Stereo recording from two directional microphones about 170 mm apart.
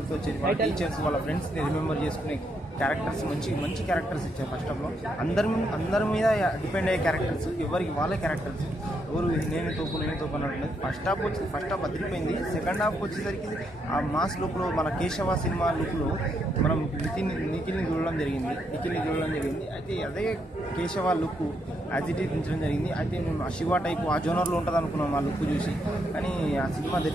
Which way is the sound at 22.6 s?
5° left (ahead or behind).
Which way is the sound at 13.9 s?
5° left (ahead or behind).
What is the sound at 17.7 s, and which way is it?
Speech, 5° left (ahead or behind).